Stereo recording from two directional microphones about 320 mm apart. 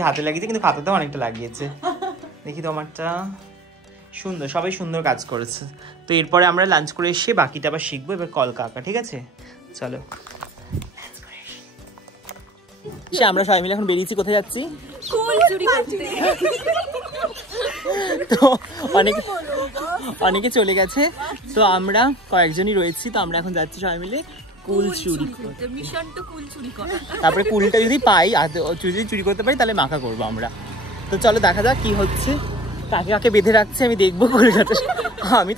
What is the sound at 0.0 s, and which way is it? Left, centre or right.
Speech, centre.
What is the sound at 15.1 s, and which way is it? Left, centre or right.
Speech, centre.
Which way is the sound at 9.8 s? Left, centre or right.
Centre.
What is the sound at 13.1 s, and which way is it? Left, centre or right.
Speech, centre.